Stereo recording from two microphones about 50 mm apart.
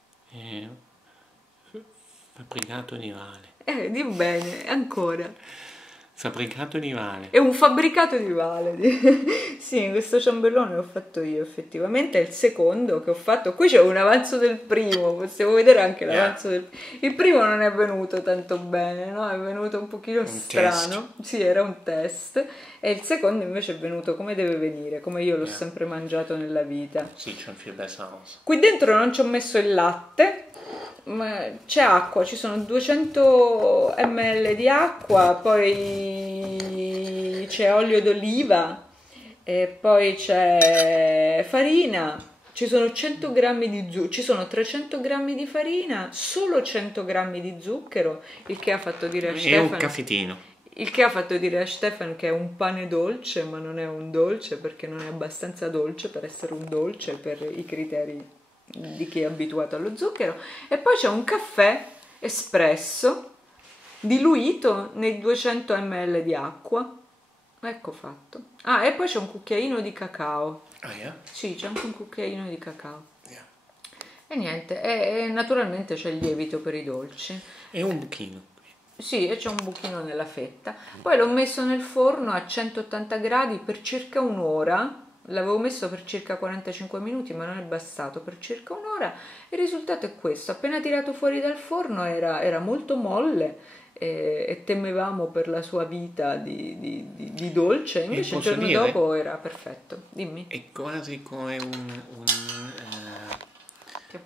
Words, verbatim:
Eh, fabbricato nivale. Eh, di bene, ancora. Fabbricato nivale. È un fabbricato nivale. Sì, questo ciambellone l'ho fatto io effettivamente, è il secondo che ho fatto. Qui c'è un avanzo del primo, possiamo vedere anche l'avanzo yeah. del il primo non è venuto tanto bene, no? È venuto un pochino un strano. Test. Sì, era un test. E il secondo invece è venuto come deve venire, come io l'ho yeah. sempre mangiato nella vita. Sì, c'è un fil d'essence. Qui dentro non ci ho messo il latte, ma c'è acqua, ci sono duecento millilitri di acqua, poi c'è olio d'oliva e poi c'è farina, ci sono cento grammi di zucchero, ci sono trecento grammi di farina, solo cento grammi di zucchero, il che ha fatto dire a Stefano, è un caffettino. Il che ha fatto dire a Stefano che è un pane dolce, ma non è un dolce perché non è abbastanza dolce per essere un dolce per i criteri di chi è abituato allo zucchero. E poi c'è un caffè espresso diluito nei duecento millilitri di acqua. Ecco fatto. Ah, e poi c'è un cucchiaino di cacao. Ah, yeah? Sì, c'è anche un cucchiaino di cacao. Yeah. E niente, e, e naturalmente c'è il lievito per i dolci. E un buchino. Sì, e c'è un buchino nella fetta. Poi l'ho messo nel forno a centottanta gradi per circa un'ora. L'avevo messo per circa quarantacinque minuti, ma non è bastato, per circa un'ora. Il risultato è questo: appena tirato fuori dal forno era, era molto molle e, e temevamo per la sua vita di, di, di, di dolce, invece il giorno dire, dopo era perfetto. Dimmi. È quasi come un, un, uh,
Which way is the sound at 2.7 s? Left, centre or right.
Centre.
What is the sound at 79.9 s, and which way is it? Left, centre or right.
Speech, centre.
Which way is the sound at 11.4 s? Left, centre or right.
Left.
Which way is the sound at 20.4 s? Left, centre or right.
Centre.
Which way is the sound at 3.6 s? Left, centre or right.
Centre.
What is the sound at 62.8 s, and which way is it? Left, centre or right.
Speech, centre.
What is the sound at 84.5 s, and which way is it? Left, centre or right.
Speech, centre.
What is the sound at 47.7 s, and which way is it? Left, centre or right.
A woman's voice, centre.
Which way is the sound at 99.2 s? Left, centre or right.
Centre.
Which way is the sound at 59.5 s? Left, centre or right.
Centre.